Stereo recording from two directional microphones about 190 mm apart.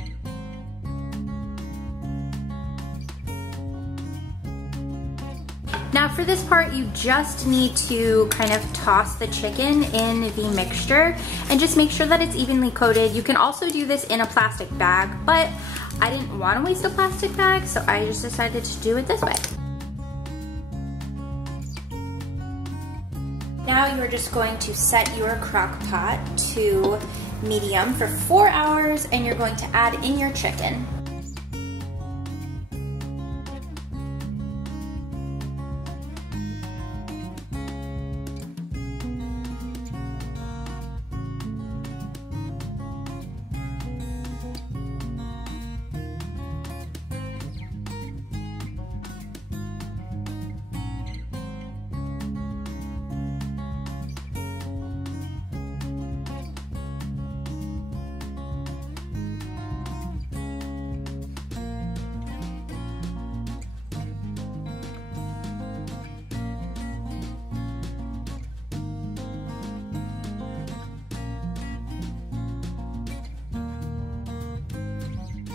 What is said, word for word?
Now for this part, you just need to kind of toss the chicken in the mixture and just make sure that it's evenly coated. You can also do this in a plastic bag, but I didn't want to waste a plastic bag, so I just decided to do it this way. Now you're just going to set your crock pot to medium for four hours and you're going to add in your chicken.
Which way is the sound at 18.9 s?
15° left (ahead or behind).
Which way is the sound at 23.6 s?
20° right (ahead or behind).